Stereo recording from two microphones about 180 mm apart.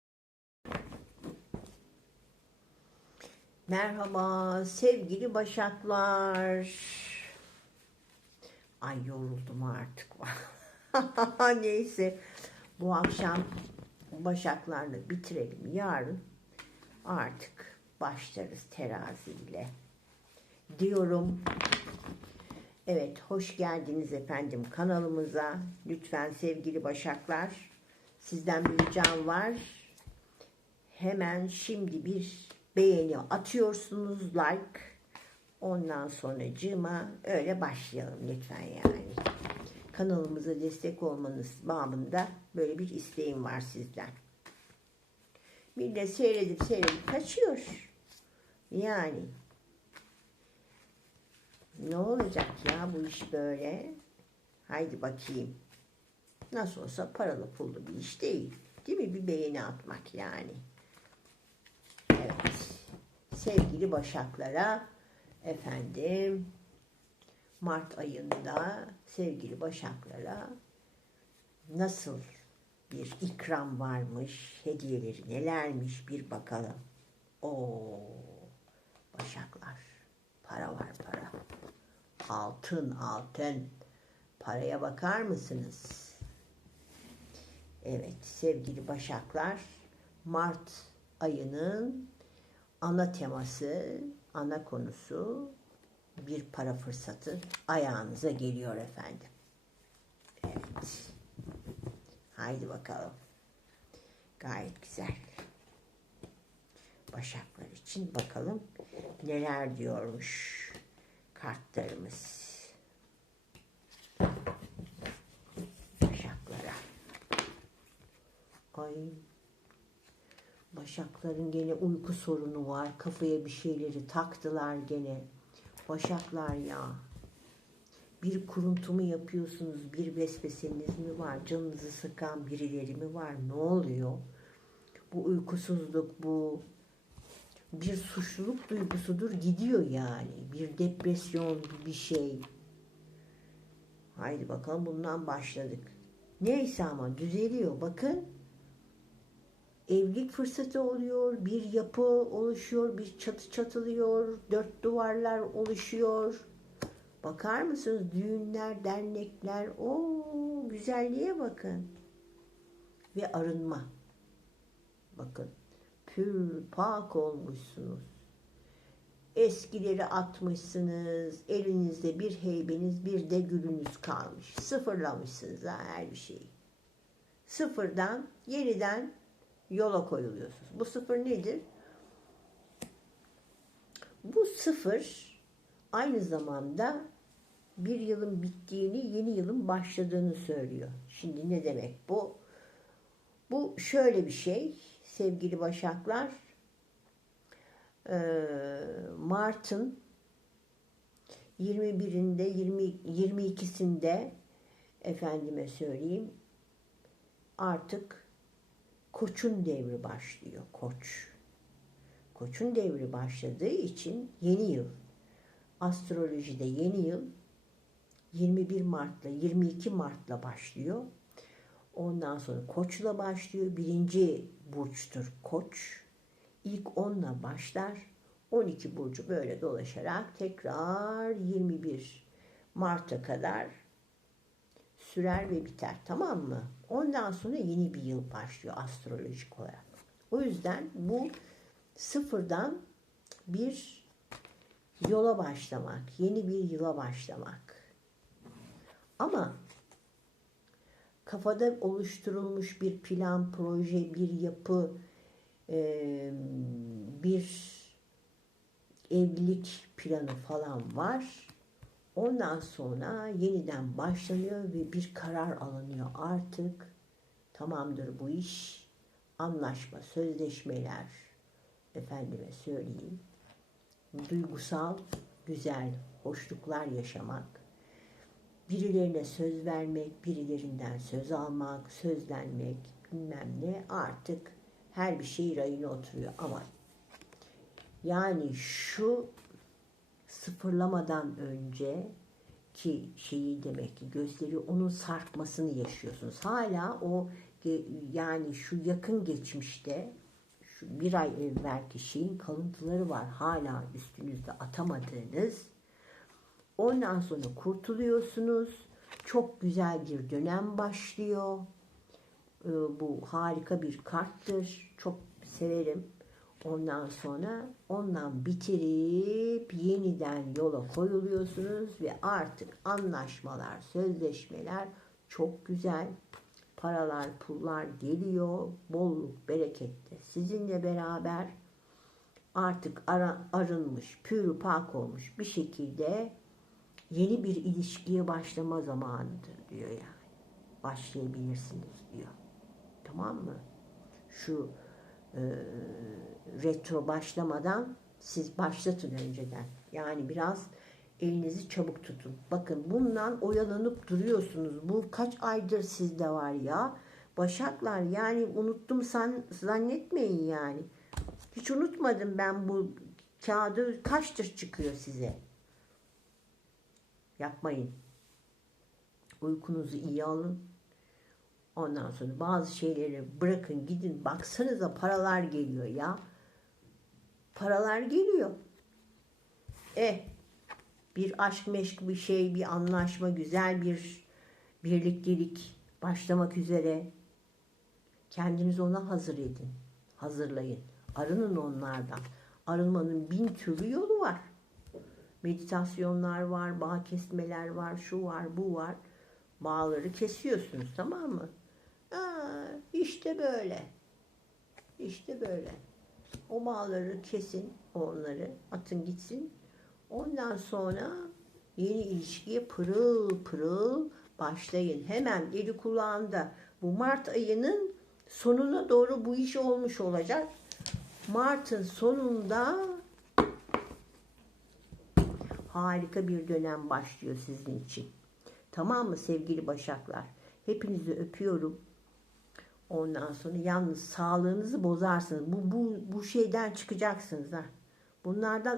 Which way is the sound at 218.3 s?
5° left (ahead or behind).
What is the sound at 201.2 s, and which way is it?
Speech, 5° left (ahead or behind).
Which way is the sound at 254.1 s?
Centre (ahead or behind).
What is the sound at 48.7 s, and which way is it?
Speech, 5° left (ahead or behind).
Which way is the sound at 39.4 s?
10° left (ahead or behind).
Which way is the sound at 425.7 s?
5° left (ahead or behind).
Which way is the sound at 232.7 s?
Centre (ahead or behind).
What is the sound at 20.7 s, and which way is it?
Speech, 5° left (ahead or behind).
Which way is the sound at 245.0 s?
Centre (ahead or behind).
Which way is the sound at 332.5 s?
5° left (ahead or behind).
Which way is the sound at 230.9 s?
Centre (ahead or behind).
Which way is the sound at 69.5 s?
5° left (ahead or behind).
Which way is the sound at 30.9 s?
5° left (ahead or behind).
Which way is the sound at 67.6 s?
5° left (ahead or behind).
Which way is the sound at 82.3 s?
Centre (ahead or behind).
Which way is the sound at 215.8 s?
5° left (ahead or behind).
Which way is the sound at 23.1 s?
5° left (ahead or behind).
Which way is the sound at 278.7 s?
Centre (ahead or behind).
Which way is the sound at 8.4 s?
5° left (ahead or behind).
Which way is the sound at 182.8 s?
35° left (ahead or behind).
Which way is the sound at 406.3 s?
15° left (ahead or behind).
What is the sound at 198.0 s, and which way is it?
Speech, 5° left (ahead or behind).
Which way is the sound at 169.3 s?
Centre (ahead or behind).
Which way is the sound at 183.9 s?
10° left (ahead or behind).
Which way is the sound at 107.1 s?
Centre (ahead or behind).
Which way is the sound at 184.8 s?
Centre (ahead or behind).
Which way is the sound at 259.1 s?
Centre (ahead or behind).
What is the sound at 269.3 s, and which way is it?
A woman's voice, centre (ahead or behind).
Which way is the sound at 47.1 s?
Centre (ahead or behind).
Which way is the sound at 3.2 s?
Centre (ahead or behind).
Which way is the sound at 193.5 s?
5° left (ahead or behind).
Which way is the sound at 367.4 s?
5° left (ahead or behind).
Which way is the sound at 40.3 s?
5° left (ahead or behind).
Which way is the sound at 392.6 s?
Centre (ahead or behind).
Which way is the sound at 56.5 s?
Centre (ahead or behind).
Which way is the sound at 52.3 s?
10° left (ahead or behind).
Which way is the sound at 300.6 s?
10° left (ahead or behind).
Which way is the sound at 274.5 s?
Centre (ahead or behind).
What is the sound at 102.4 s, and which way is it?
A woman's voice, 5° left (ahead or behind).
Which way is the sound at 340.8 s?
5° left (ahead or behind).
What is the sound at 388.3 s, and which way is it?
Speech, 5° left (ahead or behind).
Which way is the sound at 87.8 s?
5° left (ahead or behind).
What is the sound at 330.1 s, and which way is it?
Speech, 10° left (ahead or behind).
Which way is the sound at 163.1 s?
Centre (ahead or behind).